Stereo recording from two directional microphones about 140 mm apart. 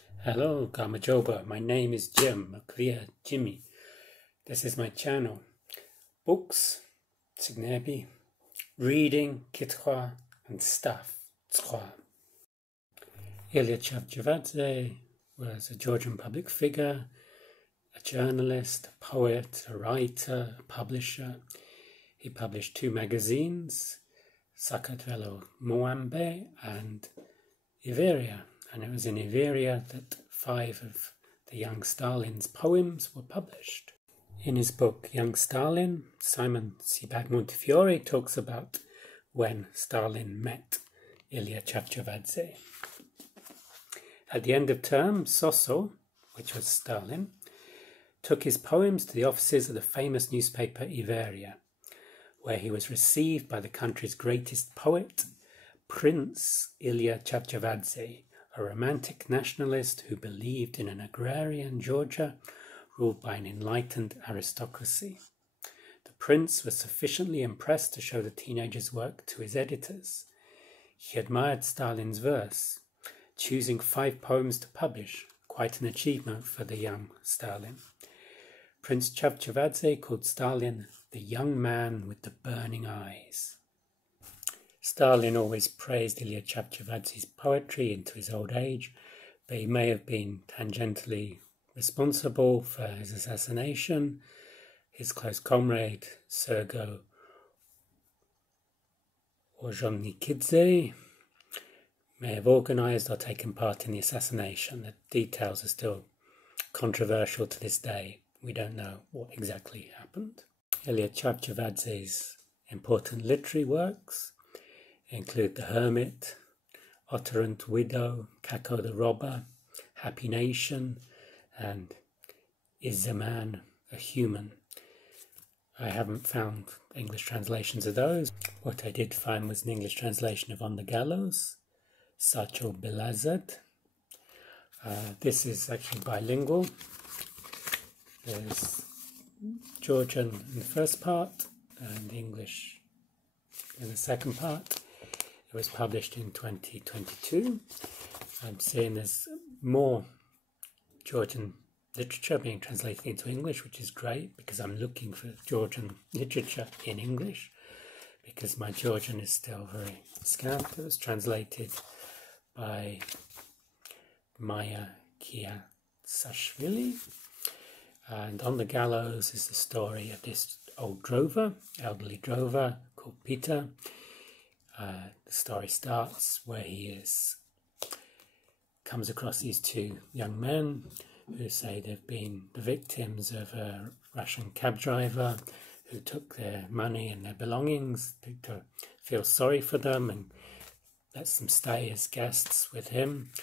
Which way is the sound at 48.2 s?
5° left (ahead or behind).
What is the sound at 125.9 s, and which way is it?
Speech, 25° left (ahead or behind).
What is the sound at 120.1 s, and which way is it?
Speech, 50° left (ahead or behind).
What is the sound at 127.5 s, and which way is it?
Speech, 10° left (ahead or behind).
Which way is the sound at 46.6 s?
10° left (ahead or behind).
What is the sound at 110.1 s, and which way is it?
Speech, 10° left (ahead or behind).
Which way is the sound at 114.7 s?
50° left (ahead or behind).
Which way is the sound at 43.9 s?
10° left (ahead or behind).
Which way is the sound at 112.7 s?
10° left (ahead or behind).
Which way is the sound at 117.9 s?
5° left (ahead or behind).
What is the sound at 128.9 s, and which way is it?
Speech, 50° left (ahead or behind).